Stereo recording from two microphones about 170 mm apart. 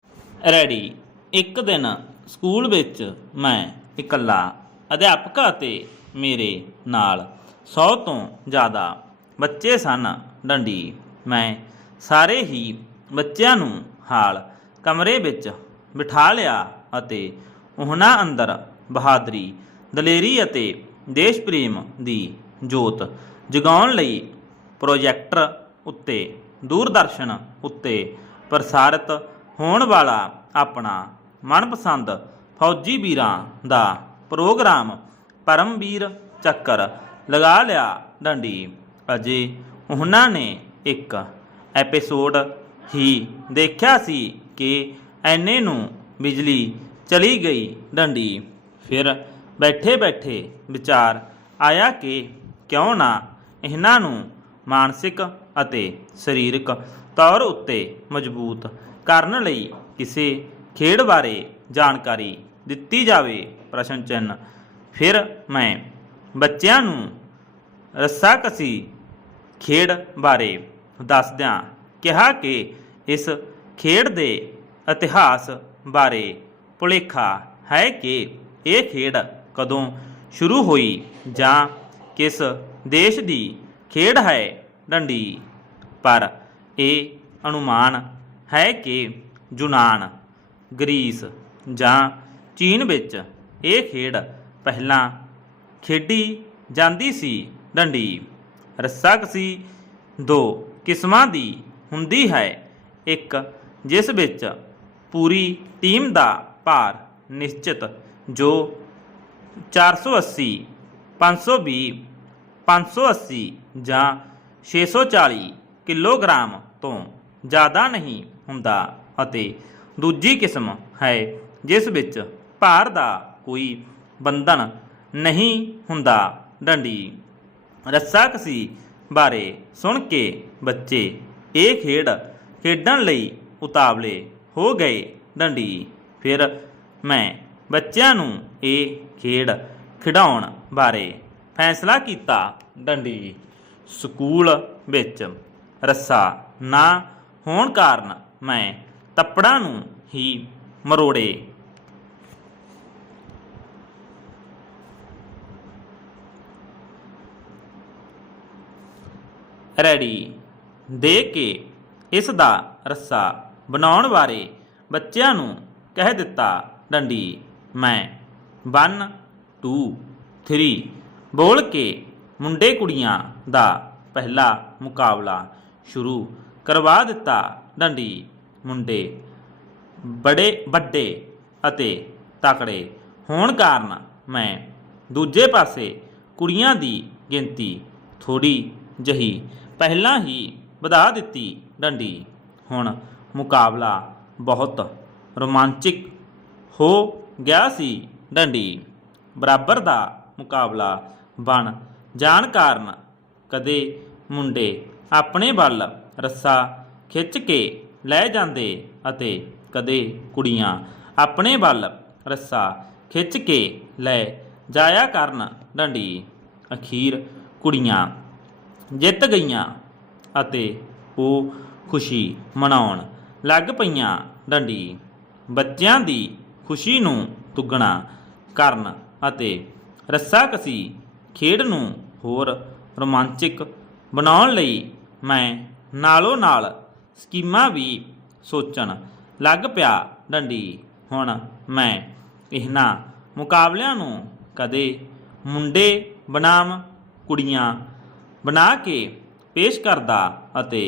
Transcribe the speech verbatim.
Ready. ਇੱਕ ਦਿਨ school ਵਿੱਚ ਮੈਂ ਇਕੱਲਾ, ਅਧਿਆਪਕ ਅਤੇ ਮੇਰੇ ਨਾਲ ਸੌ ਤੋਂ ਜ਼ਿਆਦਾ ਬੱਚੇ ਸਨ। ਡੰਡੀ। ਮੈਂ ਸਾਰੇ ਹੀ ਬੱਚਿਆਂ ਨੂੰ ਹਾਲ ਕਮਰੇ ਵਿੱਚ ਬਿਠਾ ਲਿਆ ਅਤੇ ਉਹਨਾਂ ਅੰਦਰ ਬਹਾਦਰੀ, ਦਲੇਰੀ ਅਤੇ ਦੇਸ਼ ਪ੍ਰੇਮ ਦੀ ਜੋਤ ਜਗਾਉਣ ਲਈ ਪ੍ਰੋਜੈਕਟਰ ਉੱਤੇ ਦੂਰਦਰਸ਼ਨ ਉੱਤੇ ਪ੍ਰਸਾਰਿਤ ਹੋਣ ਵਾਲਾ ਆਪਣਾ ਮਨਪਸੰਦ ਫੌਜੀ ਵੀਰਾਂ ਦਾ ਪ੍ਰੋਗਰਾਮ ਪਰਮਵੀਰ ਚੱਕਰ ਲਗਾ ਲਿਆ। ਡੰਡੀ। ਅਜੇ ਉਹਨਾਂ ਨੇ ਇੱਕ ਐਪੀਸੋਡ ਹੀ ਦੇਖਿਆ ਸੀ ਕਿ ਐਨੇ ਨੂੰ ਬਿਜਲੀ ਚਲੀ ਗਈ। ਡੰਡੀ। ਫਿਰ ਬੈਠੇ ਬੈਠੇ ਵਿਚਾਰ ਆਇਆ ਕਿ ਕਿਉਂ ਨਾ ਇਹਨਾਂ ਨੂੰ ਮਾਨਸਿਕ ਅਤੇ ਸਰੀਰਕ ਤੌਰ ਉੱਤੇ ਮਜ਼ਬੂਤ ਕਰਨ ਲਈ ਕਿਸੇ ਖੇਡ ਬਾਰੇ ਜਾਣਕਾਰੀ ਦਿੱਤੀ ਜਾਵੇ। ਪ੍ਰਸ਼ਨ ਚਿੰਨ੍ਹ। ਫਿਰ ਮੈਂ ਬੱਚਿਆਂ ਨੂੰ ਰੱਸਾਕਸੀ ਖੇਡ ਬਾਰੇ ਦੱਸਦਿਆਂ ਕਿਹਾ ਕਿ ਇਸ ਖੇਡ ਦੇ ਇਤਿਹਾਸ ਬਾਰੇ ਭੁਲੇਖਾ ਹੈ ਕਿ ਇਹ ਖੇਡ ਕਦੋਂ ਸ਼ੁਰੂ ਹੋਈ ਜਾਂ ਕਿਸ ਦੇਸ਼ ਦੀ ਖੇਡ ਹੈ। ਡੰਡੀ। ਪਰ ਇਹ ਅਨੁਮਾਨ ਹੈ ਕਿ ਯੂਨਾਨ, ਗਰੀਸ ਜਾਂ ਚੀਨ ਵਿੱਚ ਇਹ ਖੇਡ ਪਹਿਲਾਂ ਖੇਡੀ ਜਾਂਦੀ ਸੀ। ਡੰਡੀ। ਰੱਸਾਕਸੀ ਦੋ ਕਿਸਮਾਂ ਦੀ ਹੁੰਦੀ ਹੈ, ਇੱਕ ਜਿਸ ਵਿੱਚ ਪੂਰੀ ਟੀਮ ਦਾ ਭਾਰ ਨਿਸ਼ਚਿਤ, ਜੋ ਚਾਰ ਸੌ ਅੱਸੀ, ਪੰਜ ਸੌ ਵੀਹ, ਪੰਜ ਸੌ ਅੱਸੀ ਜਾਂ ਛੇ ਸੌ ਚਾਲੀ ਕਿਲੋਗ੍ਰਾਮ ਤੋਂ ਜ਼ਿਆਦਾ ਨਹੀਂ ਹੁੰਦਾ, ਅਤੇ ਦੂਜੀ ਕਿਸਮ ਹੈ ਜਿਸ ਵਿੱਚ ਭਾਰ ਦਾ ਕੋਈ ਬੰਧਨ ਨਹੀਂ ਹੁੰਦਾ। ਡੰਡੀ। ਰੱਸਾਕਸੀ ਬਾਰੇ ਸੁਣ ਕੇ ਬੱਚੇ ਇਹ ਖੇਡ ਖੇਡਣ ਲਈ ਉਤਾਵਲੇ ਹੋ ਗਏ। ਡੰਡੀ। ਫਿਰ ਮੈਂ ਬੱਚਿਆਂ ਨੂੰ ਇਹ ਖੇਡ ਖਿਡਾਉਣ ਬਾਰੇ ਫੈਸਲਾ ਕੀਤਾ। ਡੰਡੀ। ਸਕੂਲ ਵਿੱਚ ਰੱਸਾ ਨਾ ਹੋਣ ਕਾਰਨ ਮੈਂ ਤੱਪੜਾਂ ਨੂੰ ਹੀ ਮਰੋੜੇ ਰੈਡੀ ਦੇ ਕੇ ਇਸ ਦਾ ਰੱਸਾ ਬਣਾਉਣ ਬਾਰੇ ਬੱਚਿਆਂ ਨੂੰ ਕਹਿ ਦਿੱਤਾ। ਡੰਡੀ। ਮੈਂ ਵਨ ਟੂ ਥਰੀ ਬੋਲ ਕੇ ਮੁੰਡੇ ਕੁੜੀਆਂ ਦਾ ਪਹਿਲਾ ਮੁਕਾਬਲਾ ਸ਼ੁਰੂ ਕਰਵਾ ਦਿੱਤਾ। ਡੰਡੀ। ਮੁੰਡੇ ਬੜੇ ਵੱਡੇ ਅਤੇ ਤਕੜੇ ਹੋਣ ਕਾਰਨ ਮੈਂ ਦੂਜੇ ਪਾਸੇ ਕੁੜੀਆਂ ਦੀ ਗਿਣਤੀ ਥੋੜ੍ਹੀ ਜਿਹੀ ਪਹਿਲਾਂ ਹੀ ਵਧਾ ਦਿੱਤੀ। ਡੰਡੀ। ਹੁਣ ਮੁਕਾਬਲਾ ਬਹੁਤ ਰੋਮਾਂਚਕ ਹੋ ਗਿਆ ਸੀ। ਡੰਡੀ। ਬਰਾਬਰ ਦਾ ਮੁਕਾਬਲਾ ਬਣ ਜਾਣ ਕਾਰਨ ਕਦੇ ਮੁੰਡੇ ਆਪਣੇ ਵੱਲ ਰੱਸਾ ਖਿੱਚ ਕੇ ਲੈ ਜਾਂਦੇ ਅਤੇ ਕਦੇ ਕੁੜੀਆਂ ਆਪਣੇ ਵੱਲ ਰੱਸਾ ਖਿੱਚ ਕੇ ਲੈ ਜਾਇਆ ਕਰਨ। ਡੰਡੀ। ਅਖੀਰ ਕੁੜੀਆਂ ਜਿੱਤ ਗਈਆਂ ਅਤੇ ਉਹ ਖੁਸ਼ੀ ਮਨਾਉਣ ਲੱਗ ਪਈਆਂ। ਡੰਡੀ। ਬੱਚਿਆਂ ਦੀ ਖੁਸ਼ੀ ਨੂੰ ਦੁੱਗਣਾ ਕਰਨ ਅਤੇ ਰੱਸਾਕਸੀ ਖੇਡ ਨੂੰ ਹੋਰ ਰੋਮਾਂਚਕ ਬਣਾਉਣ ਲਈ ਮੈਂ ਨਾਲੋਂ ਨਾਲ ਸਕੀਮਾਂ ਵੀ ਸੋਚਣ ਲੱਗ ਪਿਆ। ਡੰਡੀ। ਹੁਣ ਮੈਂ ਇਹਨਾਂ ਮੁਕਾਬਲਿਆਂ ਨੂੰ ਕਦੇ ਮੁੰਡੇ ਬਨਾਮ ਕੁੜੀਆਂ ਬਣਾ ਕੇ ਪੇਸ਼ ਕਰਦਾ ਅਤੇ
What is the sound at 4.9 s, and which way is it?
A man's voice, 40° left (ahead or behind).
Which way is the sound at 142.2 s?
30° left (ahead or behind).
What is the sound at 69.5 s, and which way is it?
A man's voice, 20° left (ahead or behind).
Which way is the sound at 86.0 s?
25° left (ahead or behind).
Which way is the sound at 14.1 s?
25° left (ahead or behind).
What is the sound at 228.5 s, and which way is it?
A man's voice, 30° left (ahead or behind).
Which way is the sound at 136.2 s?
20° left (ahead or behind).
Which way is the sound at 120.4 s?
20° left (ahead or behind).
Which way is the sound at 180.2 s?
25° left (ahead or behind).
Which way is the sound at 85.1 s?
15° right (ahead or behind).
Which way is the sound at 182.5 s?
25° left (ahead or behind).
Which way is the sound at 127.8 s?
20° left (ahead or behind).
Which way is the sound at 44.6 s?
20° left (ahead or behind).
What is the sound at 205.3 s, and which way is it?
A man's voice, 30° left (ahead or behind).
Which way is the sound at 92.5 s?
20° left (ahead or behind).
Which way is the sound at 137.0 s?
15° left (ahead or behind).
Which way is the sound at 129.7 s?
15° left (ahead or behind).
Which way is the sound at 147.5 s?
20° left (ahead or behind).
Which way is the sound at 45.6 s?
10° left (ahead or behind).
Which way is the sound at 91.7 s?
20° right (ahead or behind).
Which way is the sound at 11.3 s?
25° left (ahead or behind).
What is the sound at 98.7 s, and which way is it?
A man's voice, 20° left (ahead or behind).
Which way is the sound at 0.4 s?
35° left (ahead or behind).